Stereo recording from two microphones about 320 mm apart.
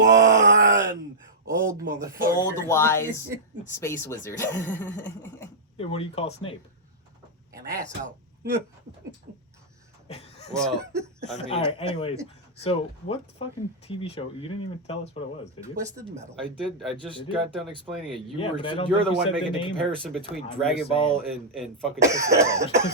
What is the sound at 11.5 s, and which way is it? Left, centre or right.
Speech, centre.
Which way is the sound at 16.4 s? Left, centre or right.
Centre.